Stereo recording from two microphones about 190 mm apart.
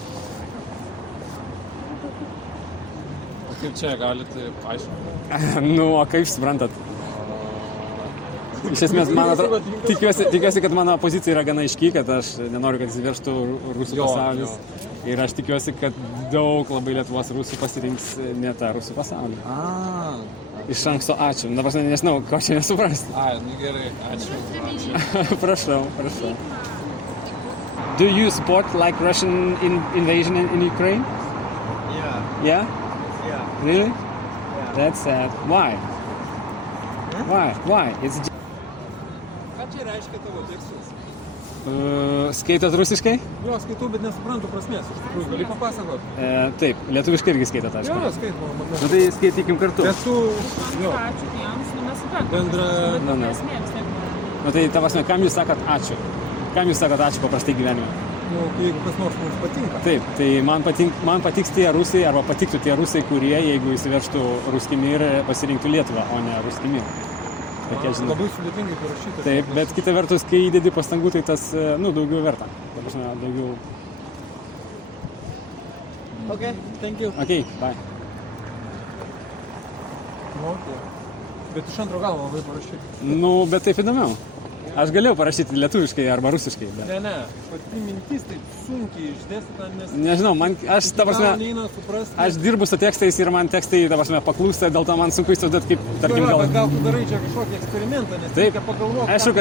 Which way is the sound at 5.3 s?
45° left (ahead or behind).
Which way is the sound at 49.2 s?
55° left (ahead or behind).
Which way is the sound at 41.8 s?
55° left (ahead or behind).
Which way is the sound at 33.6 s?
55° left (ahead or behind).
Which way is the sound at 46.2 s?
50° left (ahead or behind).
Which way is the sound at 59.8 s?
45° left (ahead or behind).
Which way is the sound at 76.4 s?
35° left (ahead or behind).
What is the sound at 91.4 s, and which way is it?
Speech, 25° right (ahead or behind).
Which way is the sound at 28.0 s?
55° left (ahead or behind).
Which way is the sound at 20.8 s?
45° left (ahead or behind).